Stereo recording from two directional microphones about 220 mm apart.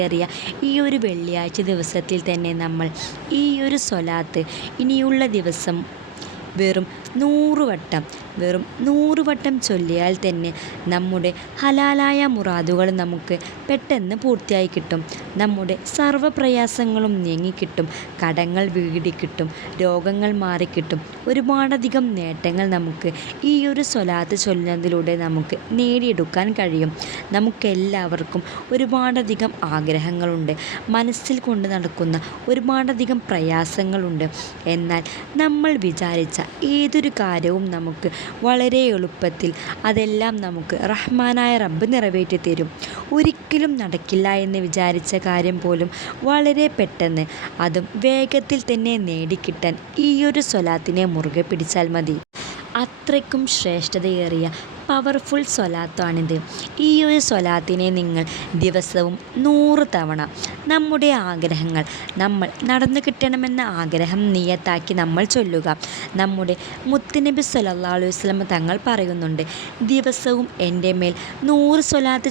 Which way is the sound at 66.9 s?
50° right (ahead or behind).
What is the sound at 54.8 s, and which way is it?
A woman's voice, 55° right (ahead or behind).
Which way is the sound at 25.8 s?
55° right (ahead or behind).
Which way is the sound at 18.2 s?
55° right (ahead or behind).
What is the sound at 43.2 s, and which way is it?
A woman's voice, 50° right (ahead or behind).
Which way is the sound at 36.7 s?
50° right (ahead or behind).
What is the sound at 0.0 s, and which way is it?
Speech, 55° right (ahead or behind).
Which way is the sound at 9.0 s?
50° right (ahead or behind).